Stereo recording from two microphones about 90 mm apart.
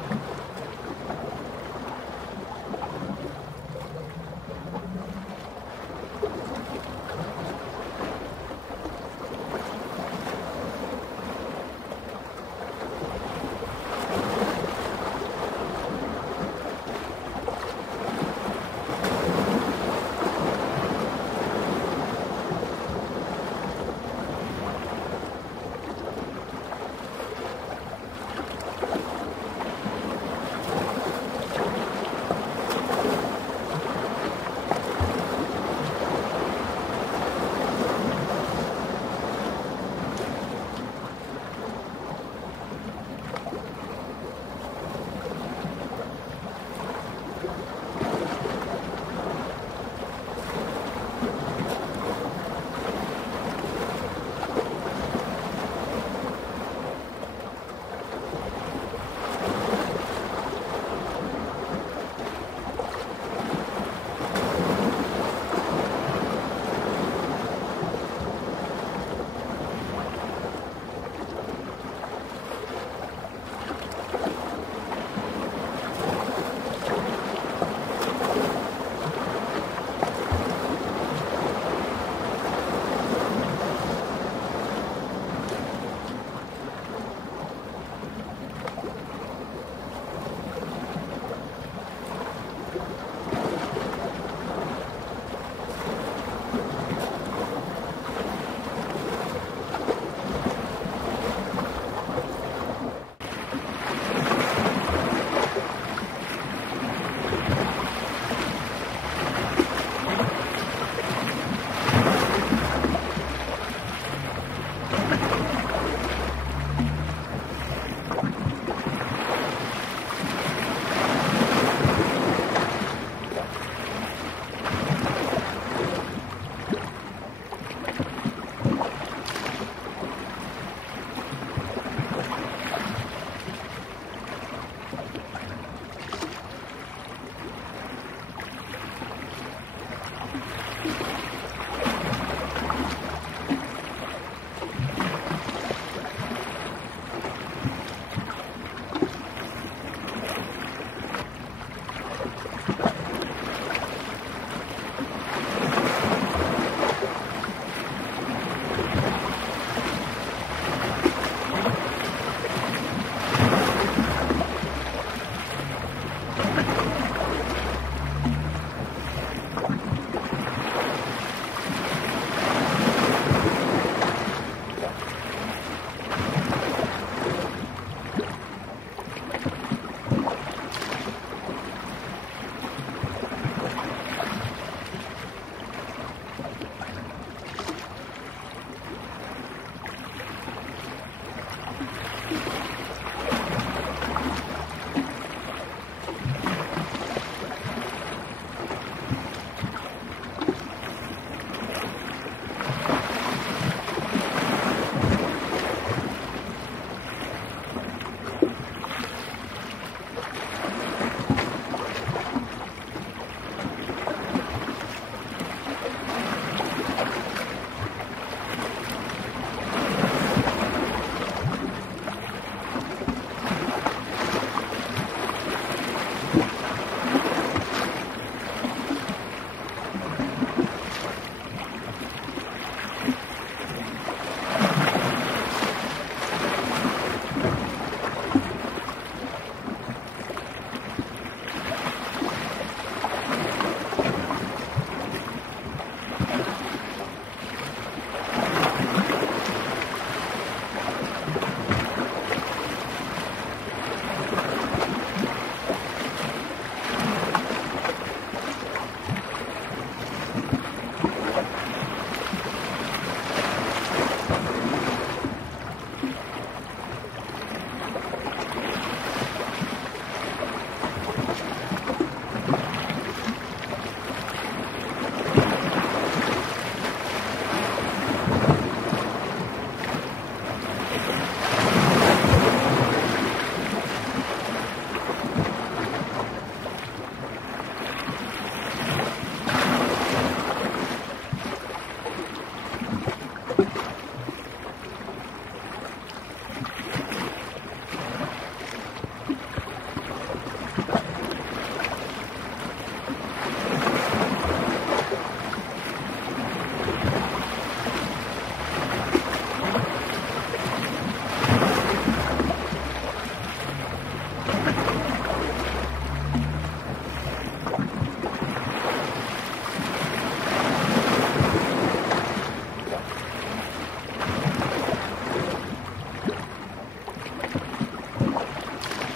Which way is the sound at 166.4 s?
20° right (ahead or behind).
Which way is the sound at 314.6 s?
20° right (ahead or behind).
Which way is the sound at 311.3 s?
20° right (ahead or behind).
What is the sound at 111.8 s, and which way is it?
Boat, 20° right (ahead or behind).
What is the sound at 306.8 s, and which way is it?
Boat, 20° right (ahead or behind).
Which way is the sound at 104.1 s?
20° right (ahead or behind).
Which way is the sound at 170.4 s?
20° right (ahead or behind).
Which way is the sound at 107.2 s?
20° right (ahead or behind).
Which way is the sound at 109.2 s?
15° right (ahead or behind).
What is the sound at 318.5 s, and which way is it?
Boat, 20° right (ahead or behind).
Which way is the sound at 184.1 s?
20° right (ahead or behind).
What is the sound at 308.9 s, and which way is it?
Boat, 20° right (ahead or behind).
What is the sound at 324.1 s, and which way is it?
Boat, 15° right (ahead or behind).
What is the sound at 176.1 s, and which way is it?
Boat, 15° right (ahead or behind).